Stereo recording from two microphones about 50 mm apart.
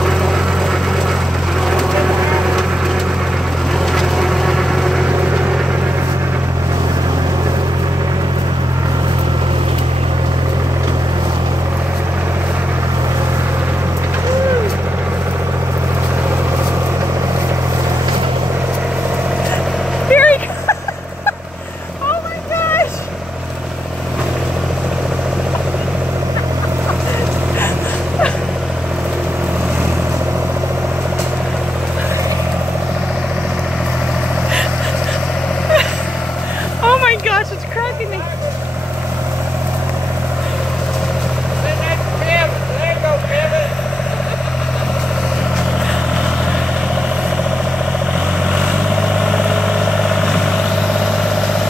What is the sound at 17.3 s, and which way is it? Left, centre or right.
Vehicle, right.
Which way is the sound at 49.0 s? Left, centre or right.
Centre.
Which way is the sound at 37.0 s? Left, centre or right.
Centre.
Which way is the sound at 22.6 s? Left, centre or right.
Left.